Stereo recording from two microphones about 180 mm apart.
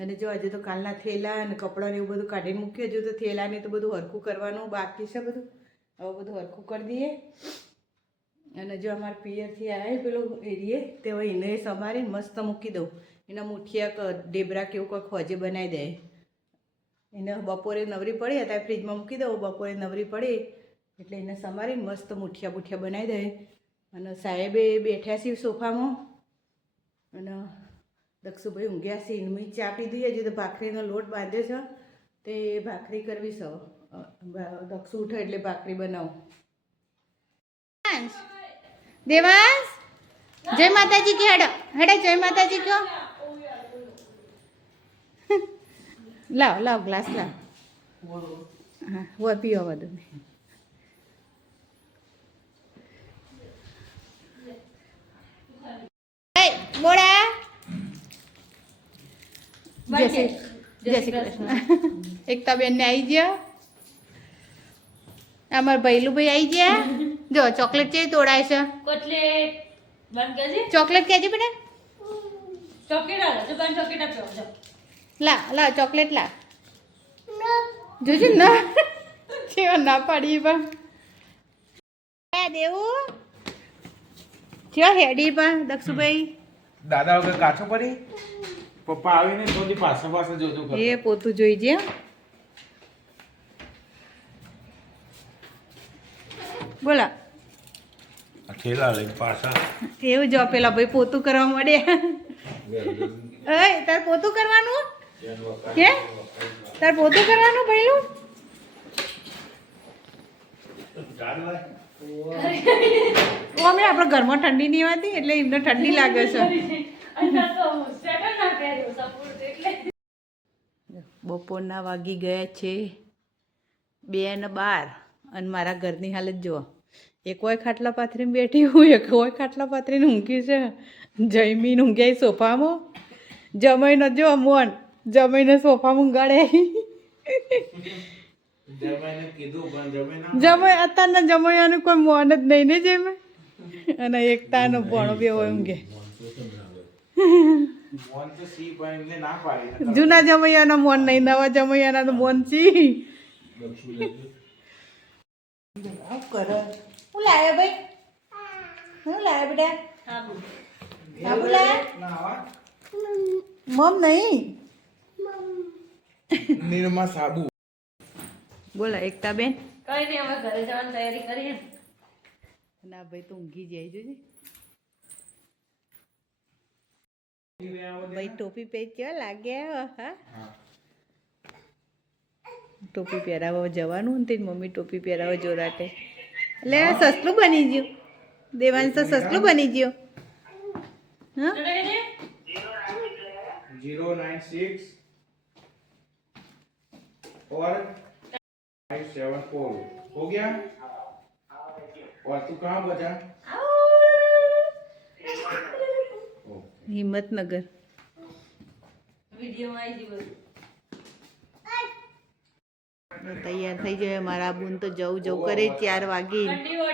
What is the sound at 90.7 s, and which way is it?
A woman's voice, centre (ahead or behind).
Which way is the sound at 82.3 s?
Centre (ahead or behind).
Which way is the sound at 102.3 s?
5° right (ahead or behind).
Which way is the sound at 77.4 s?
5° right (ahead or behind).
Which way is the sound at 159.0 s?
35° right (ahead or behind).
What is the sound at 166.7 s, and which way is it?
A woman's voice, 20° right (ahead or behind).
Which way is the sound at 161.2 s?
35° right (ahead or behind).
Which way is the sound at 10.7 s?
10° right (ahead or behind).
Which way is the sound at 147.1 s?
15° right (ahead or behind).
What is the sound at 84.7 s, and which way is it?
A woman's voice, centre (ahead or behind).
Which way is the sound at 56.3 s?
Centre (ahead or behind).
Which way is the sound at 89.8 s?
30° right (ahead or behind).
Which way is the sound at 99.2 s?
20° right (ahead or behind).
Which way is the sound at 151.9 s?
5° right (ahead or behind).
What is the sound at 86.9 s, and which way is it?
A man's voice, 15° left (ahead or behind).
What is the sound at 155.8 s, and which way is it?
A woman's voice, 30° right (ahead or behind).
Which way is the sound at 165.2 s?
55° right (ahead or behind).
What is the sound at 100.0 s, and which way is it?
A woman's voice, 5° left (ahead or behind).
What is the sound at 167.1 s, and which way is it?
A woman's voice, 30° right (ahead or behind).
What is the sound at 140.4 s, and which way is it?
Speech, 10° right (ahead or behind).